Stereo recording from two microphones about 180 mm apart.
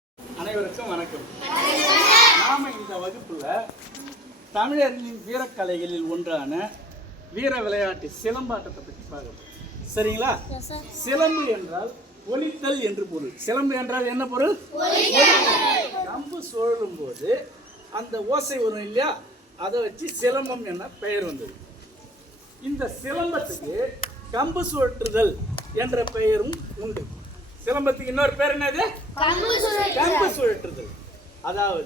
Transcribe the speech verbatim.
அனைவருக்கும் வணக்கம். நாம இந்த வகுப்புல தமிழரின் வீரக்கலைகளில் ஒன்றான வீர விளையாட்டு சிலம்பாட்டத்தை பற்றி பார்க்கணும். சரிங்களா? சிலம்பு என்றால் ஒலித்தல் என்று பொருள். சிலம்பு என்றால் என்ன பொருள்? கம்பு சுழலும் போது அந்த ஓசை வரும் இல்லையா, அதை வச்சு சிலம்பம் என பெயர் வந்தது. இந்த சிலம்பத்துக்கு கம்பு சுழற்றுதல் என்ற பெயரும் உண்டு. சிலம்பத்துக்கு இன்னொரு பேர் என்னது? கம்பு சுழற்றுதல். அதாவது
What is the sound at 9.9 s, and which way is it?
A man's voice, 10° right (ahead or behind).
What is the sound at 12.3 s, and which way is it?
A man's voice, 25° right (ahead or behind).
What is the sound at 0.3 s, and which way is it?
Speech, centre (ahead or behind).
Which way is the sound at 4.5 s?
Centre (ahead or behind).